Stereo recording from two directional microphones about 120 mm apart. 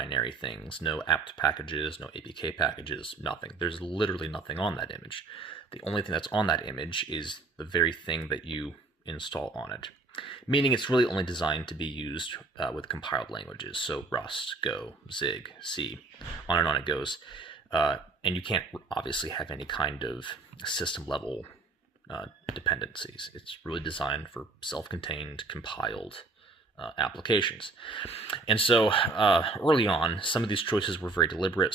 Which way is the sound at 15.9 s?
40° left (ahead or behind).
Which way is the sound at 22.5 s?
40° left (ahead or behind).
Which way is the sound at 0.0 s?
40° left (ahead or behind).